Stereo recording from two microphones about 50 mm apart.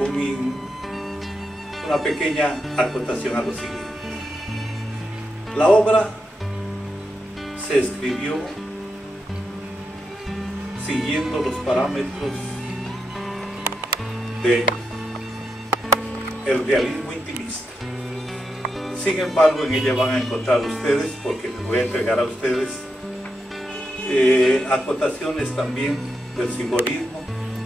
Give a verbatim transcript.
una pequeña acotación a lo siguiente. La obra se escribió siguiendo los parámetros de el realismo intimista. Sin embargo, en ella van a encontrar ustedes, porque les voy a entregar a ustedes eh, acotaciones también del simbolismo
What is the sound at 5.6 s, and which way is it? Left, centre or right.
Speech, left.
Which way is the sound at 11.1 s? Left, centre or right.
Centre.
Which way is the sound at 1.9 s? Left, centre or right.
Centre.